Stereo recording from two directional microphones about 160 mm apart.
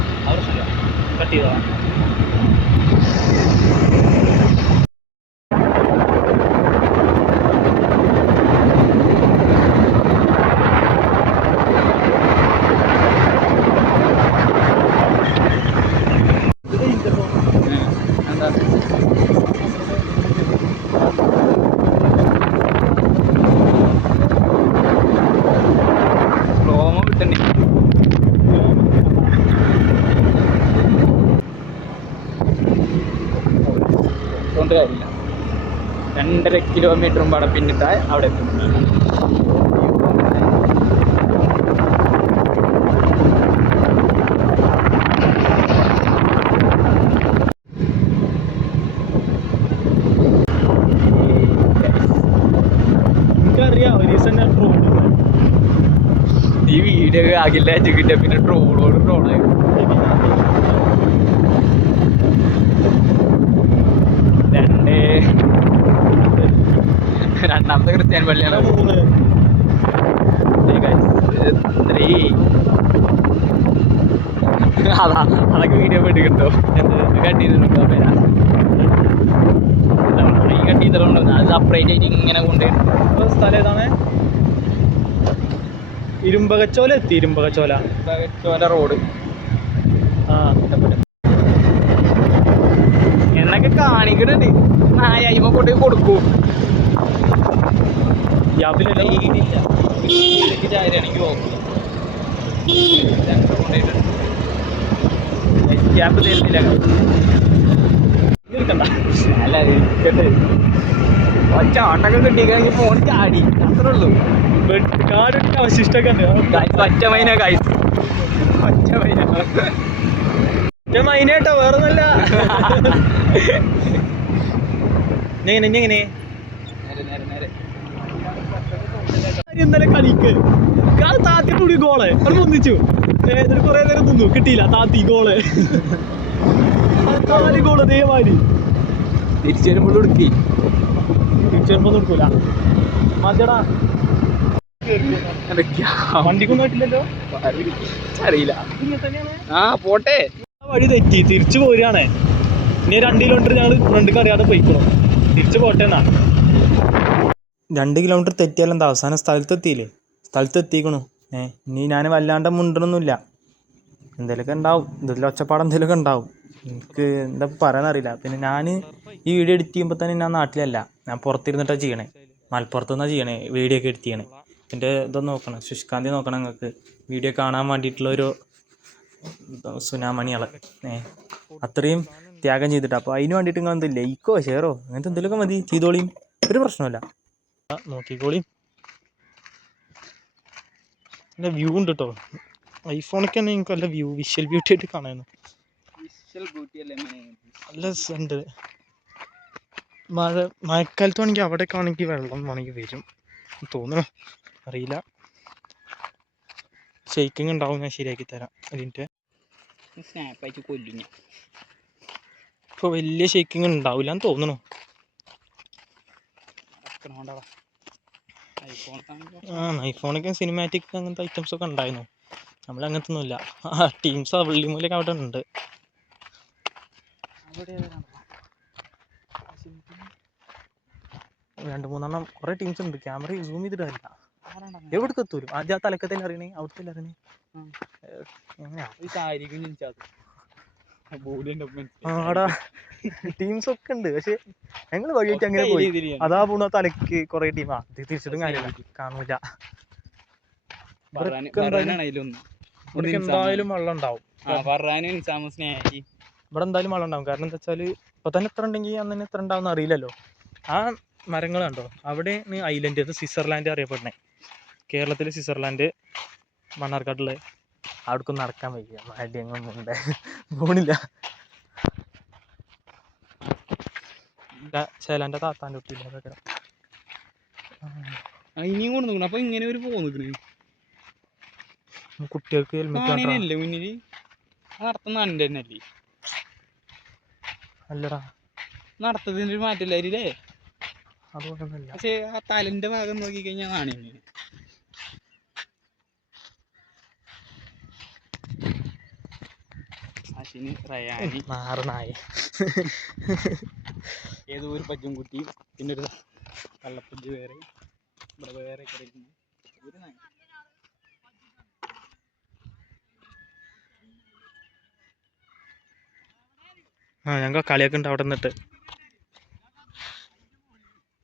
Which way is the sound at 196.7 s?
15° left (ahead or behind).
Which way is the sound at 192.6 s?
5° left (ahead or behind).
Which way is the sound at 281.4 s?
5° left (ahead or behind).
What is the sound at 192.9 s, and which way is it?
Speech, 10° right (ahead or behind).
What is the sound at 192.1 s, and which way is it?
Speech, 5° left (ahead or behind).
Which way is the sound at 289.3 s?
90° right.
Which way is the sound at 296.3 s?
15° right (ahead or behind).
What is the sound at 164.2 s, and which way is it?
Speech, 15° right (ahead or behind).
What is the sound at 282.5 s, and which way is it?
Speech, 15° right (ahead or behind).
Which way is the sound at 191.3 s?
10° right (ahead or behind).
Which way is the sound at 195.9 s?
Centre (ahead or behind).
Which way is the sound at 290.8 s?
Centre (ahead or behind).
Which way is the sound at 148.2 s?
5° right (ahead or behind).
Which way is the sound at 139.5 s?
20° right (ahead or behind).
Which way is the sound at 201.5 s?
10° right (ahead or behind).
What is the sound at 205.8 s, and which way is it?
Biting, 10° left (ahead or behind).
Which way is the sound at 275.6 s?
15° right (ahead or behind).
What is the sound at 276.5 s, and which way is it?
Dog, 5° left (ahead or behind).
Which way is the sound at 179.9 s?
15° right (ahead or behind).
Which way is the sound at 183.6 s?
10° right (ahead or behind).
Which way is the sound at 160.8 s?
20° right (ahead or behind).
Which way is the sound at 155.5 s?
75° right (ahead or behind).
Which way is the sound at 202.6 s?
5° right (ahead or behind).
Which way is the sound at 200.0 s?
10° right (ahead or behind).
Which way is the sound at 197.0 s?
Centre (ahead or behind).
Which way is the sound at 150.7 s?
45° right (ahead or behind).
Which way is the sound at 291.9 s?
90° right.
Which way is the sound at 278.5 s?
90° right.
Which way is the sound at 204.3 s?
10° right (ahead or behind).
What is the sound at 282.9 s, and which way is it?
A man's voice, 90° right.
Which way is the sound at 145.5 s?
20° right (ahead or behind).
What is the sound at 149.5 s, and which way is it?
Speech, centre (ahead or behind).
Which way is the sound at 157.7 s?
20° right (ahead or behind).